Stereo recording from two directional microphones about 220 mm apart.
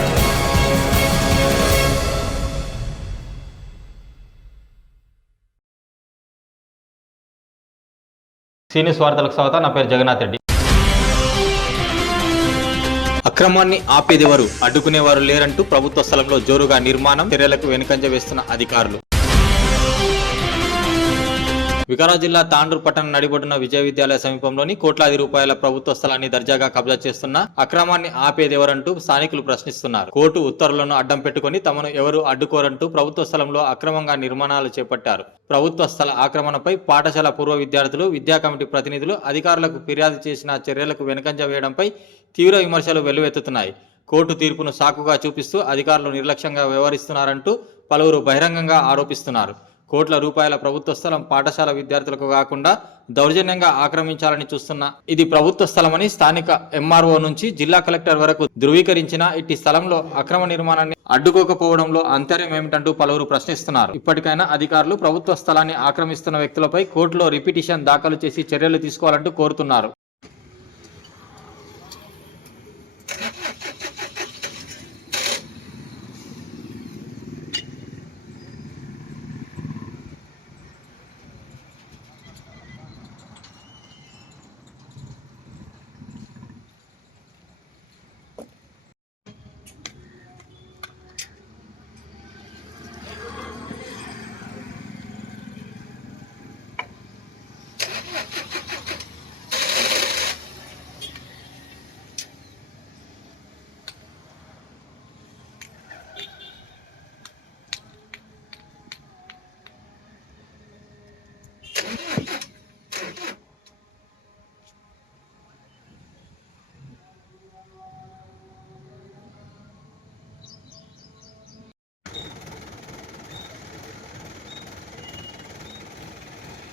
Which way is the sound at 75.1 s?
45° right (ahead or behind).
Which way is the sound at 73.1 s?
45° right (ahead or behind).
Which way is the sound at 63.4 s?
40° left (ahead or behind).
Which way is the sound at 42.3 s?
40° left (ahead or behind).